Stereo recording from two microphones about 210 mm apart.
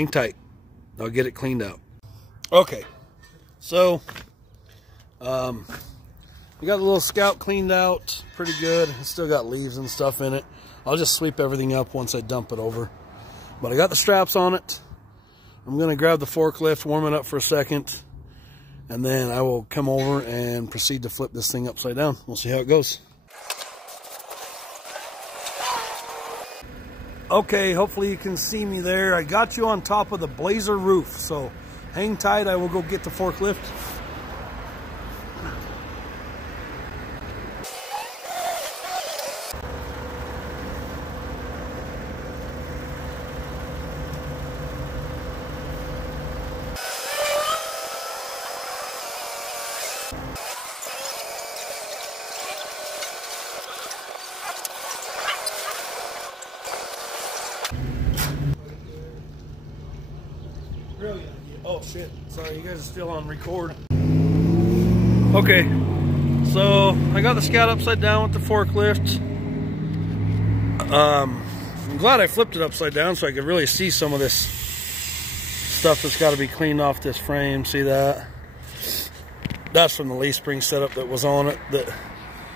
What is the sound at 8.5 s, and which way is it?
Speech, 15° left (ahead or behind).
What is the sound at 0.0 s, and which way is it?
Speech, centre (ahead or behind).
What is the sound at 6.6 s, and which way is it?
Speech, 15° left (ahead or behind).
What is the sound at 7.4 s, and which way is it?
Speech, 50° left (ahead or behind).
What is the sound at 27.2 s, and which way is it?
Speech, 10° left (ahead or behind).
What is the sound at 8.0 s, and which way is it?
Speech, 25° left (ahead or behind).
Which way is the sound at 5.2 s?
5° left (ahead or behind).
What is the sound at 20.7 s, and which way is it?
Speech, 15° left (ahead or behind).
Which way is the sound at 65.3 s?
10° right (ahead or behind).